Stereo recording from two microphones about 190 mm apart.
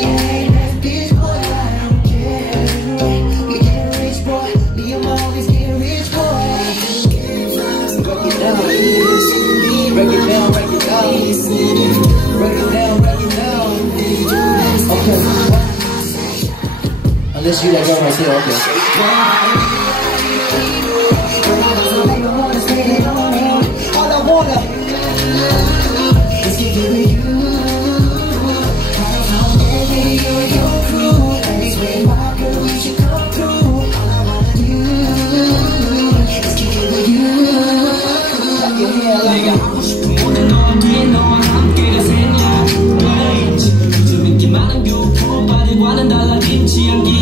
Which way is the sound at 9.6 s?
55° left (ahead or behind).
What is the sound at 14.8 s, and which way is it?
Music, 55° left (ahead or behind).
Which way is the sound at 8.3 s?
50° left (ahead or behind).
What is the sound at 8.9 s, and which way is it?
Music, 20° right (ahead or behind).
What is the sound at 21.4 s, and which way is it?
Music, 55° left (ahead or behind).